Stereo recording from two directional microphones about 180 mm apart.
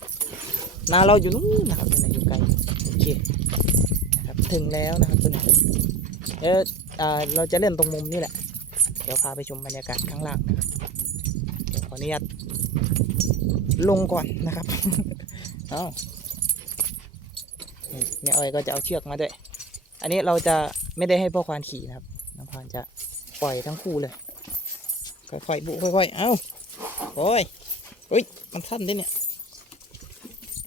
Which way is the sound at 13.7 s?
15° left (ahead or behind).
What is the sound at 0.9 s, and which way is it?
Speech, 30° left (ahead or behind).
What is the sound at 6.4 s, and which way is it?
Speech, 25° left (ahead or behind).